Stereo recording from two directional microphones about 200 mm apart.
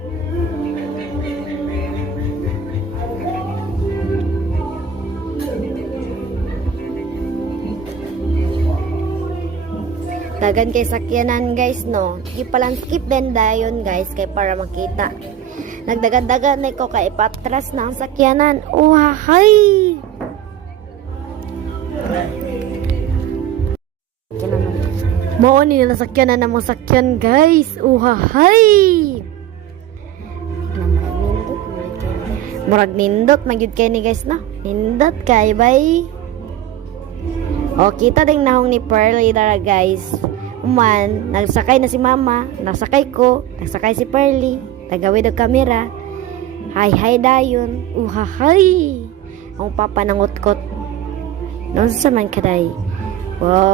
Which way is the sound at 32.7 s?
40° right (ahead or behind).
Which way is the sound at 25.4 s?
45° right (ahead or behind).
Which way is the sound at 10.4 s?
40° right (ahead or behind).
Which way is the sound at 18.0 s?
40° right (ahead or behind).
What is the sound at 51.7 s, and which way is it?
A woman's voice, 35° right (ahead or behind).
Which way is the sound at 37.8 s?
40° right (ahead or behind).